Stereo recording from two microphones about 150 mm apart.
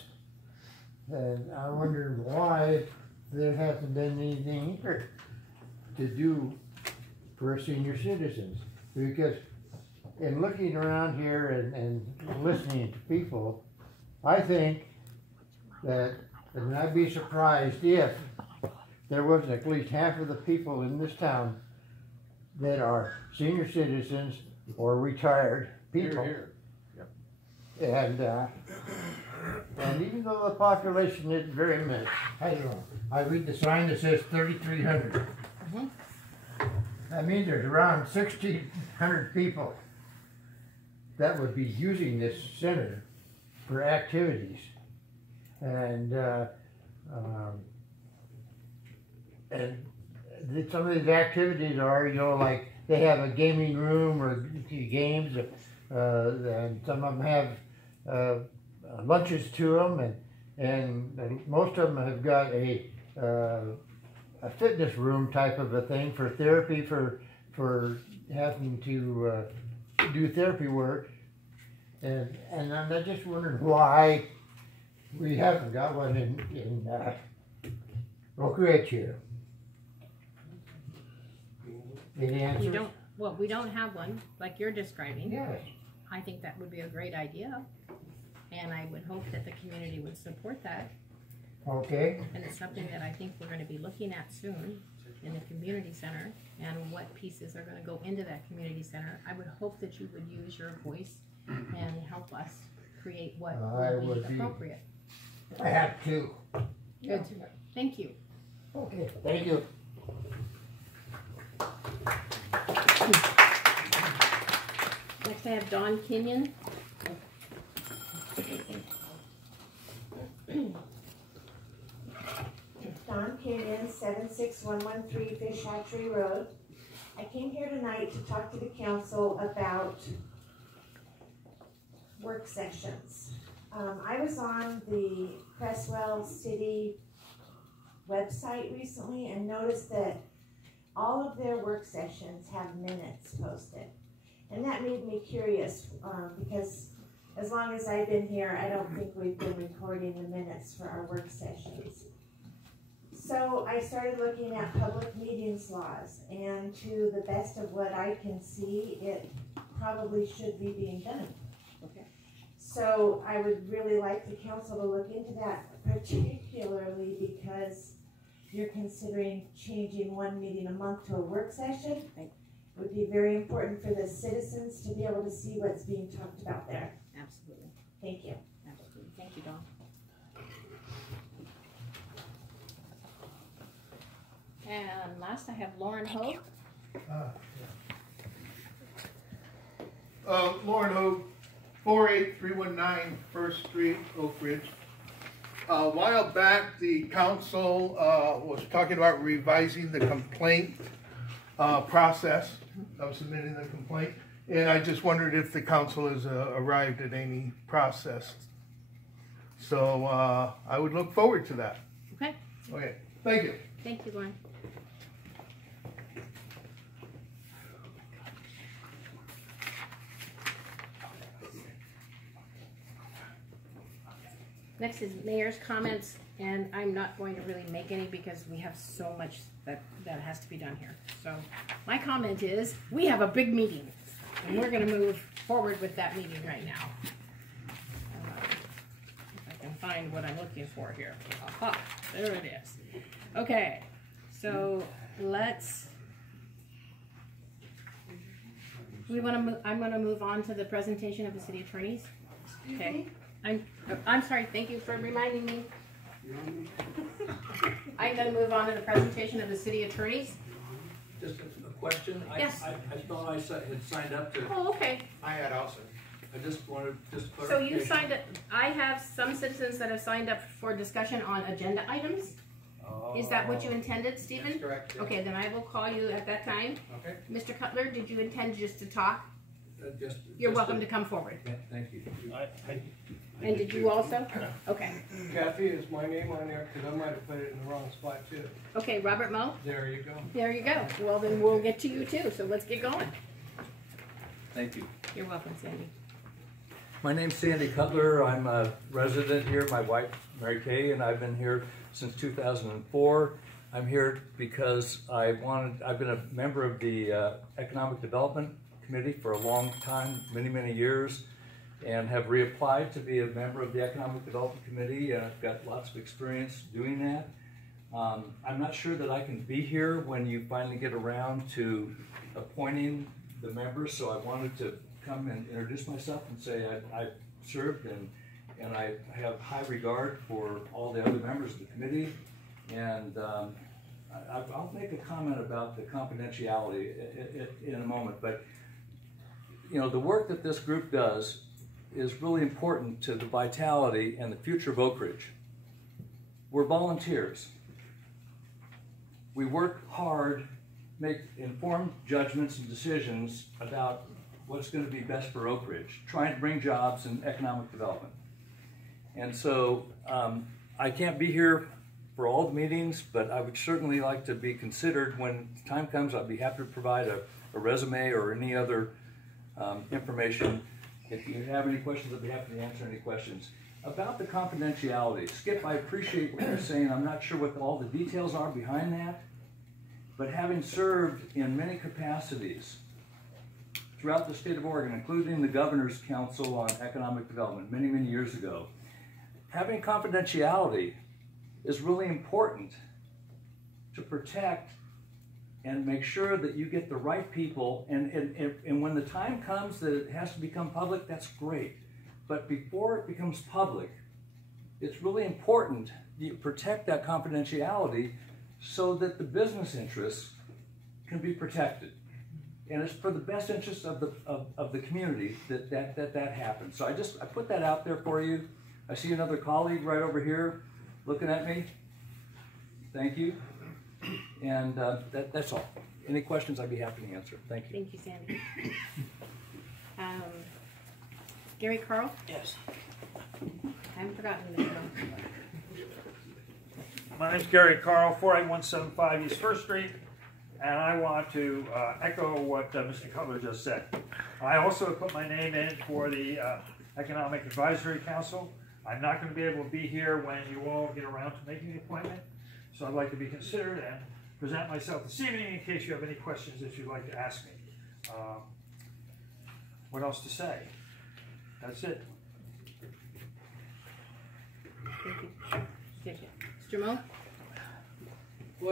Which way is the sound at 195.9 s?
15° left (ahead or behind).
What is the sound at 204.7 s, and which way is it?
Speech, 20° left (ahead or behind).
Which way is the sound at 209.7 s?
20° left (ahead or behind).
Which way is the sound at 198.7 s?
10° left (ahead or behind).